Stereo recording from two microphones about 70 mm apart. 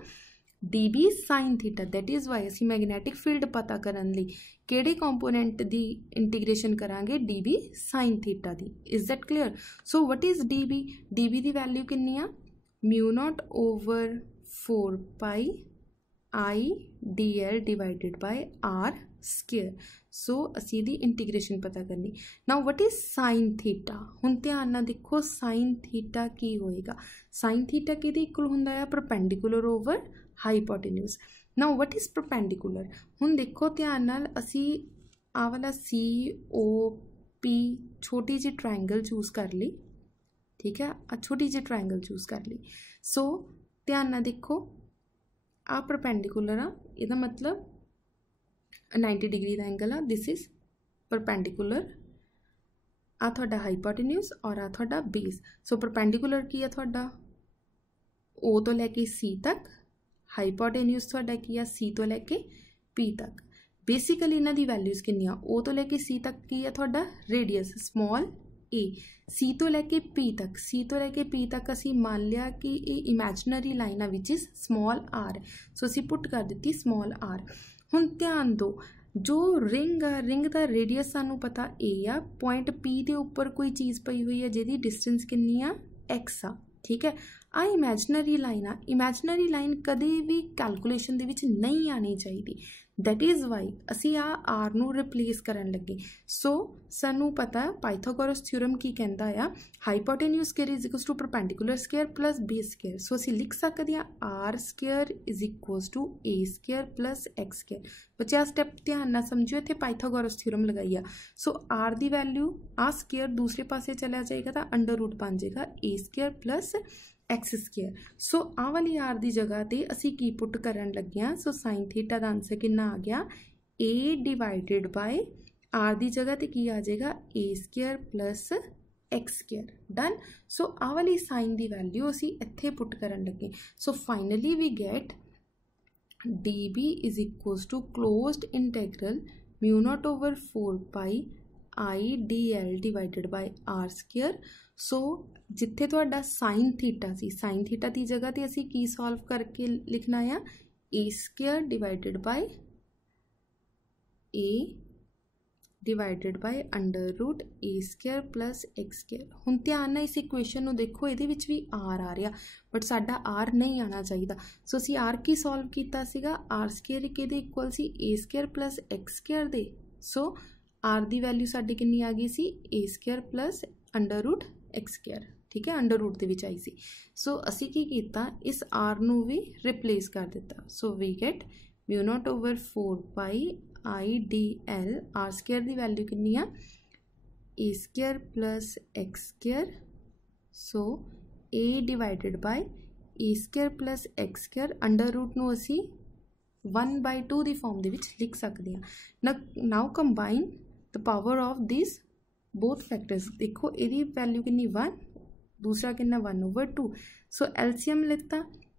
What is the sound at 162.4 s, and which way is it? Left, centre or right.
A woman's voice, left.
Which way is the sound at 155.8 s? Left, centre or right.
Left.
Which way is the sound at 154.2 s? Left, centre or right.
Left.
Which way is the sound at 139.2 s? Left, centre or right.
Left.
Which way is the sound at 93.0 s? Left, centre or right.
Left.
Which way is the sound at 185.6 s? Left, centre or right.
Left.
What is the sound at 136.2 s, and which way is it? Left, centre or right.
A woman's voice, left.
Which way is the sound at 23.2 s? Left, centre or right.
Left.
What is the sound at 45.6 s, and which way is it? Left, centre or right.
A woman's voice, left.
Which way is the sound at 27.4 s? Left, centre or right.
Left.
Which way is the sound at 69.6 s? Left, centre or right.
Left.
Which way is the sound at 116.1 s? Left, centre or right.
Left.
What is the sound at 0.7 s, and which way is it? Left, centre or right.
A woman's voice, left.